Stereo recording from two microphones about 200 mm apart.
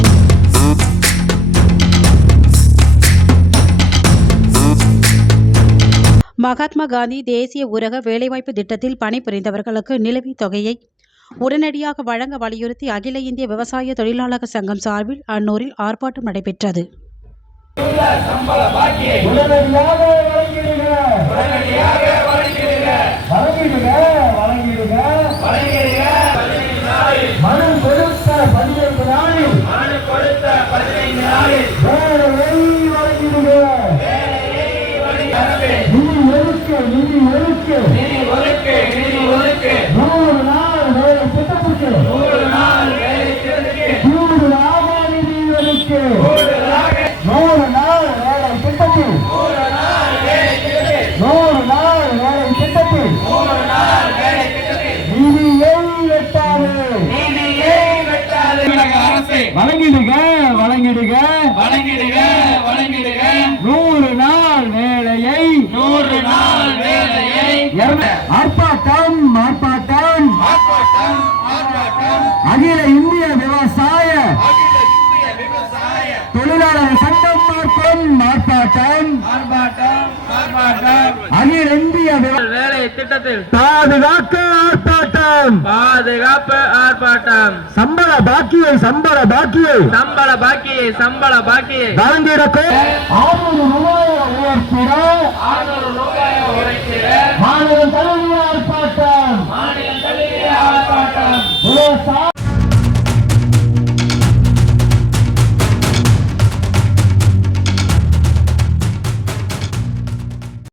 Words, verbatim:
மகாத்மா காந்தி தேசிய ஊரக வேலைவாய்ப்பு திட்டத்தில் பணிபுரிந்தவர்களுக்கு நிலுவைத் தொகையை உடனடியாக வழங்க வலியுறுத்தி அகில இந்திய விவசாய தொழிலாளர் சங்கம் சார்பில் அன்னூரில் ஆர்ப்பாட்டம் நடைபெற்றது. வழங்கிடுக வழங்கிடுக வழங்கிடுக வழங்கிடுக நூறு நாள் வேலையை நூறு நாள் வேலையை ஆர்ப்பாட்டம் ஆர்ப்பாட்டம் ஆர்ப்பாட்டம் ஆர்ப்பாட்டம் அகில இந்திய விவசாய அகில இந்திய விவசாய தொழிலாளர் சங்கம் ஆர்ப்பாட்டம் ஆர்ப்பாட்டம் ஆர்ப்பாட்டம் ஆர்ப்பாட்டம் அகில இந்திய வேலை திட்டத்தில் பாதுகாக்க ஆர்ப்பாட்டம் பாதுகாப்பு ஆர்ப்பாட்டம் சம்பள பாக்கியை சம்பள பாக்கியை சம்பள பாக்கியை சம்பள பாக்கியை வழங்கிடக்கு ஆறுநூறு ரூபாய் உயர்த்திட ஆறுநூறு ரூபாய் உயர்த்திட மாநில தலைவர் ஆர்ப்பாட்டம் மாநில தலைவர் ஆர்ப்பாட்டம்.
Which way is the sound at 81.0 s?
55° left (ahead or behind).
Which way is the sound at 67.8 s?
50° left (ahead or behind).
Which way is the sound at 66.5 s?
60° left (ahead or behind).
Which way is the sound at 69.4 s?
55° left (ahead or behind).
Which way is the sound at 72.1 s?
55° left (ahead or behind).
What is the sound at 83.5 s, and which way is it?
A man's voice, 75° left (ahead or behind).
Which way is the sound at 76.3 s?
55° left (ahead or behind).